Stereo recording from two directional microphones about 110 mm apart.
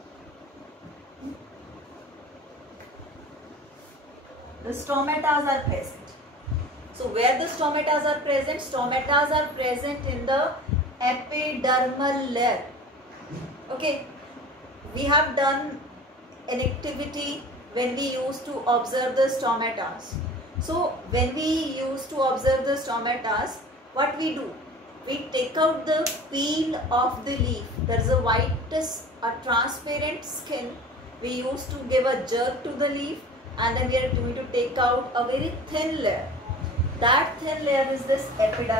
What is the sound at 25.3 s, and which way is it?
Speech, 40° right (ahead or behind).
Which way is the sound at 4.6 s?
20° right (ahead or behind).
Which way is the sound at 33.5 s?
40° right (ahead or behind).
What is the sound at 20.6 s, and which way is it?
Speech, 40° right (ahead or behind).